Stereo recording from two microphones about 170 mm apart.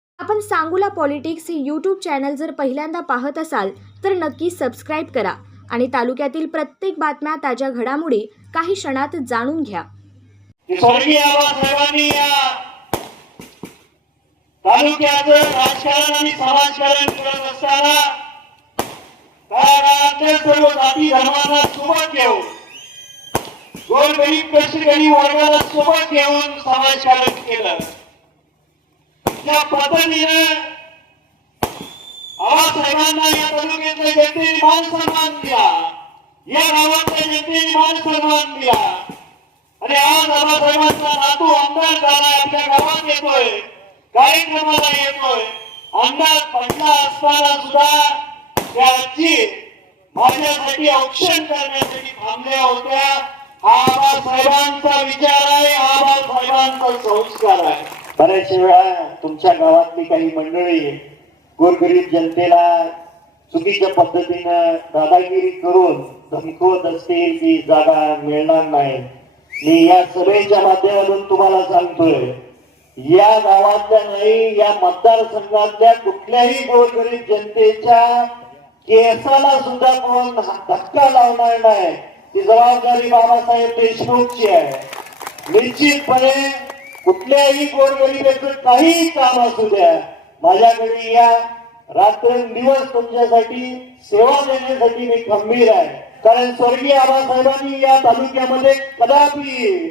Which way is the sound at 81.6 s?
20° left (ahead or behind).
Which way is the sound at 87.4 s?
55° left (ahead or behind).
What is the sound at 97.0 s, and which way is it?
A man's voice, 55° left (ahead or behind).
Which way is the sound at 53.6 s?
55° left (ahead or behind).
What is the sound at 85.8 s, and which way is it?
A man's voice, 55° left (ahead or behind).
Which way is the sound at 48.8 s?
50° left (ahead or behind).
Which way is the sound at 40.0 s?
55° left (ahead or behind).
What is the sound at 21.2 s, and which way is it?
A man's voice, 55° left (ahead or behind).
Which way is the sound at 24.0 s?
55° left (ahead or behind).